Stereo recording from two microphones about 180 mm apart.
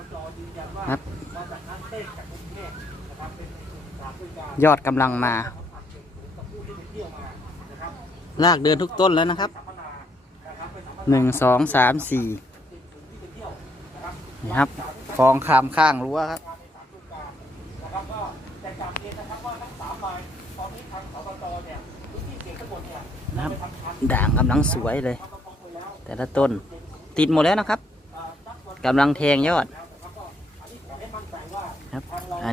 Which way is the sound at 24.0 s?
10° left (ahead or behind).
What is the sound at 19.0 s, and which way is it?
Speech, 50° left (ahead or behind).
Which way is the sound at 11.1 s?
15° left (ahead or behind).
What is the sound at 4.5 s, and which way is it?
A man's voice, 15° left (ahead or behind).